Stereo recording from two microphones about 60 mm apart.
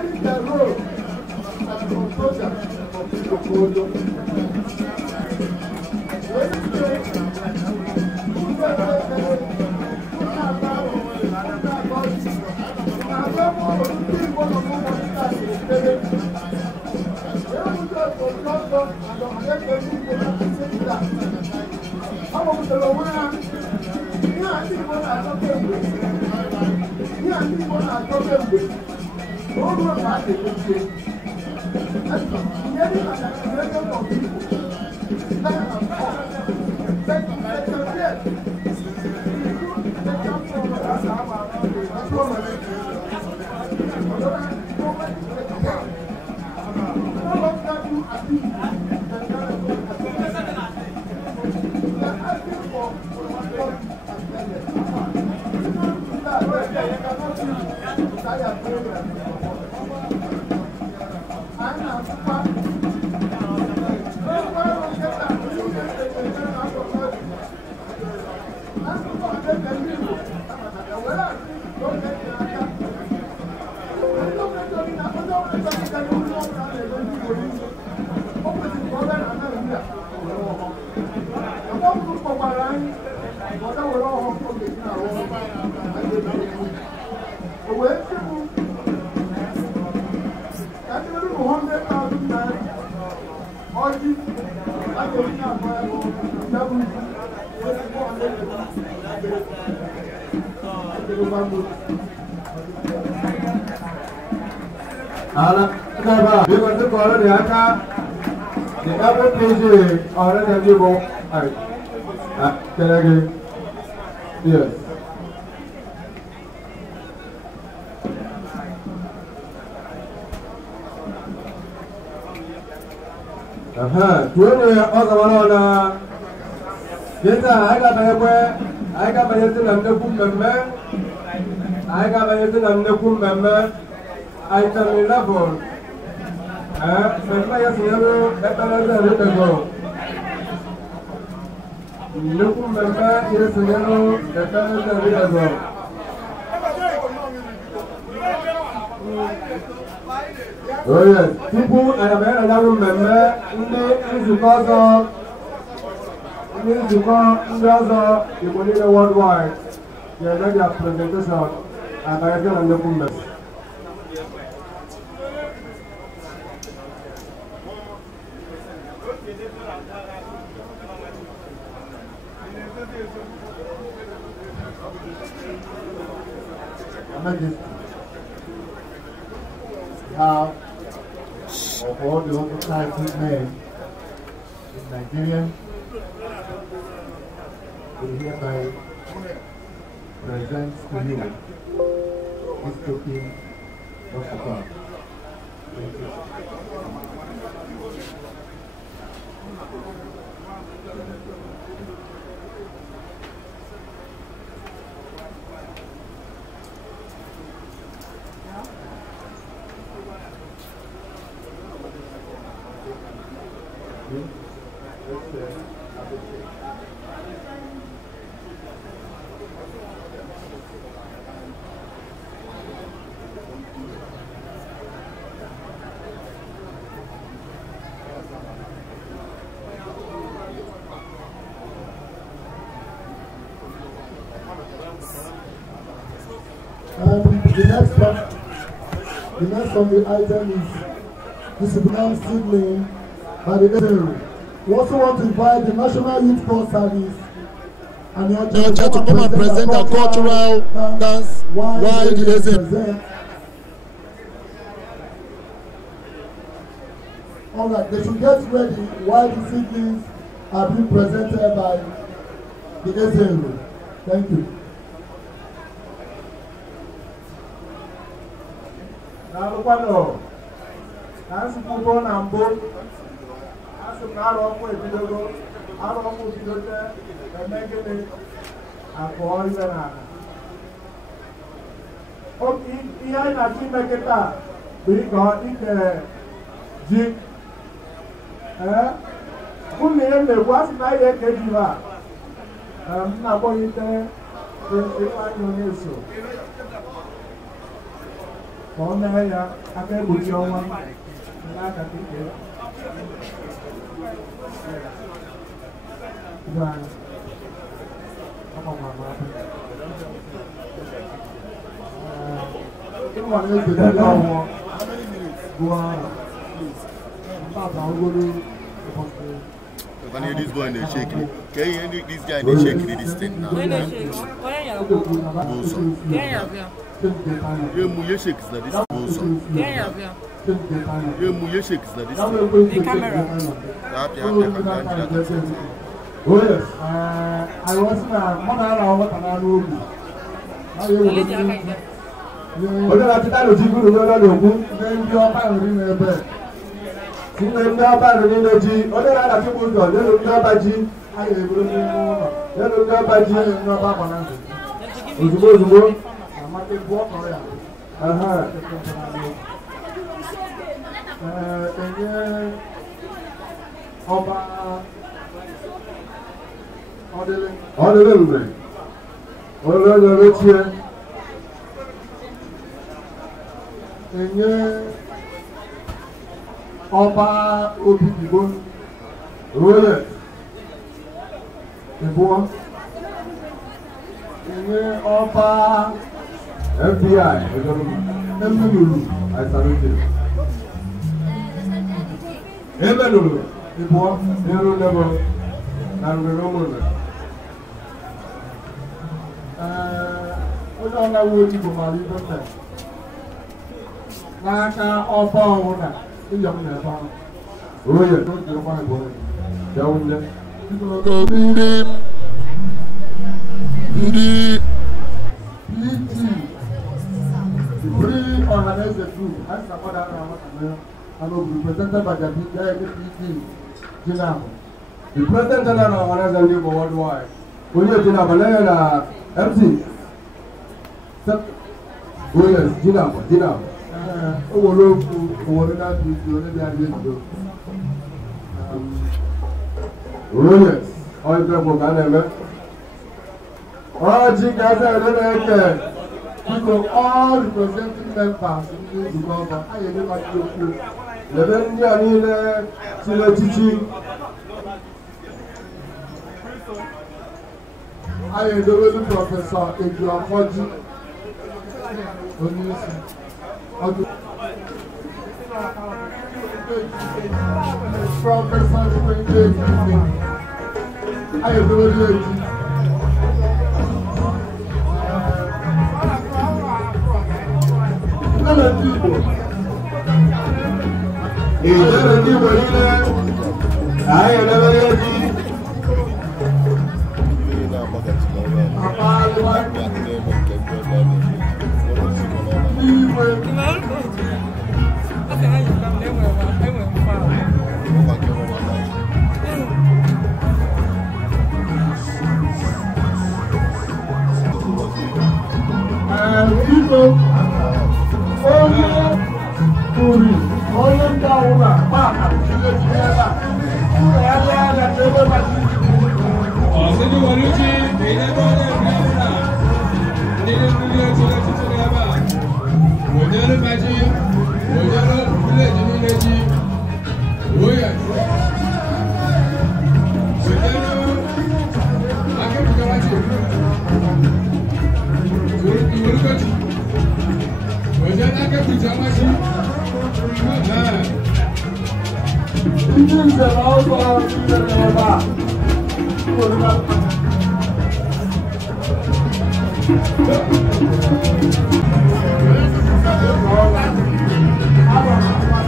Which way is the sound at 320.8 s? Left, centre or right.
Left.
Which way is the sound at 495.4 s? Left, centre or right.
Right.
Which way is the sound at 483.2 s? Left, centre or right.
Left.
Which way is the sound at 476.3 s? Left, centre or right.
Right.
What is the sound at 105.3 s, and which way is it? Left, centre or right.
A man's voice, left.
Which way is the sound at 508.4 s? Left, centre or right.
Left.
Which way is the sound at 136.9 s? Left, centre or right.
Left.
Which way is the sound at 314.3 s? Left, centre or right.
Centre.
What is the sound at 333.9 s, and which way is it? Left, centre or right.
A man's voice, centre.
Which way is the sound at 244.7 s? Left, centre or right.
Left.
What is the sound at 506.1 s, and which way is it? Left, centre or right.
Music, left.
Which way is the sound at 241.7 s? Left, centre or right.
Left.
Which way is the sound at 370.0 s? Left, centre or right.
Left.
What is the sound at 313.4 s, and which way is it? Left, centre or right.
A man's voice, left.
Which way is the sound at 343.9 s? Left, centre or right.
Left.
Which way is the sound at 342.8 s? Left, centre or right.
Left.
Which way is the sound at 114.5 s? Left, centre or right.
Left.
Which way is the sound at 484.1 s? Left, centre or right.
Left.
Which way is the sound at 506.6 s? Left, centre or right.
Left.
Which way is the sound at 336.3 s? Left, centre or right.
Left.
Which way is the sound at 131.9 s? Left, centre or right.
Left.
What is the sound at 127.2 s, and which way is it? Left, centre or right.
A man's voice, left.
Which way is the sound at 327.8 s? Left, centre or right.
Left.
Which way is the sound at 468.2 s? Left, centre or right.
Left.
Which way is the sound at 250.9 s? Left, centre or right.
Centre.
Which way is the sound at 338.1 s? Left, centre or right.
Left.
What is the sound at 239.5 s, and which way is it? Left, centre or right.
A man's voice, left.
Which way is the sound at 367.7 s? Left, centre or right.
Left.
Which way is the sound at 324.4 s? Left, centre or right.
Centre.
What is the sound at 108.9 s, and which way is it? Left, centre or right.
A man's voice, left.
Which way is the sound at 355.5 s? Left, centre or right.
Centre.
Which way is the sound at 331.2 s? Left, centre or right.
Left.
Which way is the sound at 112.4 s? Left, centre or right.
Left.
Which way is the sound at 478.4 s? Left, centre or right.
Left.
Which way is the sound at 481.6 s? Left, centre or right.
Left.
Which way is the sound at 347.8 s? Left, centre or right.
Left.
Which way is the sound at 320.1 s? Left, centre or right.
Centre.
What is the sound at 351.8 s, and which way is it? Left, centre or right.
Speech, centre.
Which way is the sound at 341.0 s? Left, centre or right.
Right.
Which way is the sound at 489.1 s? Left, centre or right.
Left.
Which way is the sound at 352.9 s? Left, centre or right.
Left.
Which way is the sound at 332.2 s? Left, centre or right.
Right.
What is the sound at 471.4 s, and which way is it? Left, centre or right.
Speech, left.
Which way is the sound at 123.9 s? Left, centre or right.
Left.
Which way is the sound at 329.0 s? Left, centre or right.
Centre.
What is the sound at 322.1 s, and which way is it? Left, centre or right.
Speech, centre.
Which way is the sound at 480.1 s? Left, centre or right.
Left.